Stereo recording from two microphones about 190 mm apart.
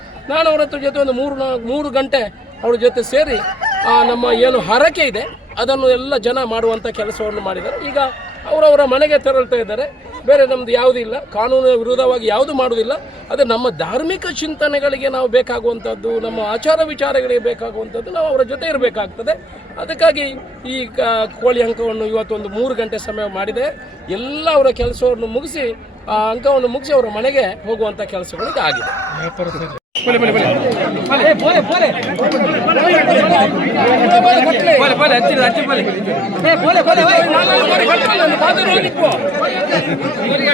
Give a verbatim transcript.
ನಾನು ಅವರ ಹತ್ರ ಜೊತೆ ಒಂದು ಮೂರು ಮೂರು ಗಂಟೆ ಅವ್ರ ಜೊತೆ ಸೇರಿ ನಮ್ಮ ಏನು ಹರಕೆ ಇದೆ ಅದನ್ನು ಎಲ್ಲ ಜನ ಮಾಡುವಂಥ ಕೆಲಸವನ್ನು ಮಾಡಿದ್ದಾರೆ. ಈಗ ಅವರವರ ಮನೆಗೆ ತೆರಳ್ತಾ ಇದ್ದಾರೆ. ಬೇರೆ ನಮ್ಮದು ಯಾವುದೂ ಇಲ್ಲ, ಕಾನೂನು ವಿರೋಧವಾಗಿ ಯಾವುದೂ ಮಾಡುವುದಿಲ್ಲ. ಅದೇ ನಮ್ಮ ಧಾರ್ಮಿಕ ಚಿಂತನೆಗಳಿಗೆ ನಾವು ಬೇಕಾಗುವಂಥದ್ದು, ನಮ್ಮ ಆಚಾರ ವಿಚಾರಗಳಿಗೆ ಬೇಕಾಗುವಂಥದ್ದು ನಾವು ಅವರ ಜೊತೆ ಇರಬೇಕಾಗ್ತದೆ. ಅದಕ್ಕಾಗಿ ಈ ಕೋಳಿ ಅಂಕವನ್ನು ಇವತ್ತೊಂದು ಮೂರು ಗಂಟೆ ಸಮಯ ಮಾಡಿದೆ. ಎಲ್ಲ ಅವರ ಕೆಲಸವನ್ನು ಮುಗಿಸಿ ಆ ಅಂಕವನ್ನು ಮುಗಿಸಿ ಅವರ ಮನೆಗೆ ಹೋಗುವಂಥ ಕೆಲಸಗಳು ಆಗಿದೆ.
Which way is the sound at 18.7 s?
30° left (ahead or behind).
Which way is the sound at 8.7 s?
5° left (ahead or behind).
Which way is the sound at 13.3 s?
25° left (ahead or behind).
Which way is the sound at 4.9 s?
25° left (ahead or behind).